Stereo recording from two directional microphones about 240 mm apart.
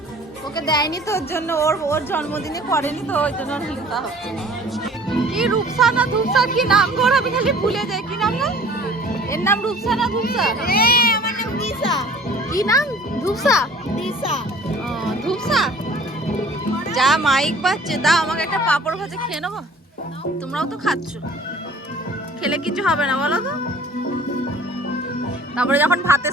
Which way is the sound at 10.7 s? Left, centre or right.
Left.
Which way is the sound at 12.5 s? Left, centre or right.
Centre.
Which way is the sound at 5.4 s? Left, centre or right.
Centre.